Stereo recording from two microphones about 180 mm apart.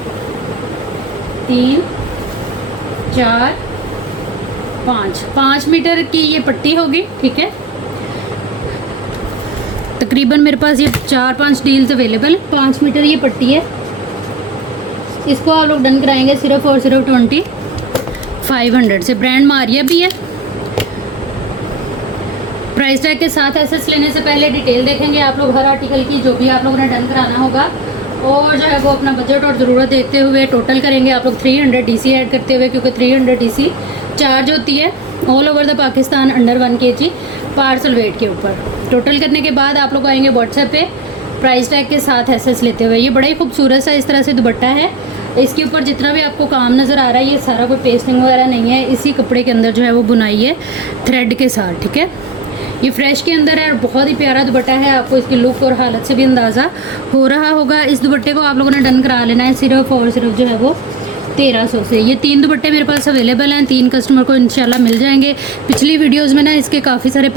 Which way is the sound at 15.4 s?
40° right (ahead or behind).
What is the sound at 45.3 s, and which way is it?
A woman's voice, 75° right (ahead or behind).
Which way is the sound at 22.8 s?
60° right (ahead or behind).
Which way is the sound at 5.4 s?
80° right.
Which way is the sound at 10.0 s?
75° right (ahead or behind).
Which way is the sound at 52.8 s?
75° right (ahead or behind).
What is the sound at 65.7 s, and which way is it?
A woman's voice, 55° right (ahead or behind).